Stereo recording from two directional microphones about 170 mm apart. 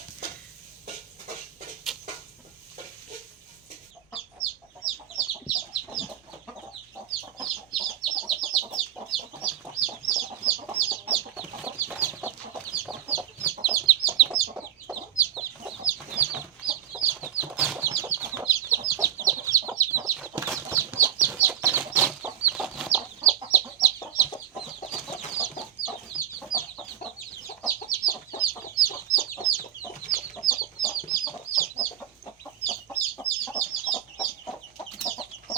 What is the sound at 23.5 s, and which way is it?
Chicken, 15° left (ahead or behind).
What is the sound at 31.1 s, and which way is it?
Chicken, 55° left (ahead or behind).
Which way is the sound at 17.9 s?
15° right (ahead or behind).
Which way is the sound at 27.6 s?
60° left (ahead or behind).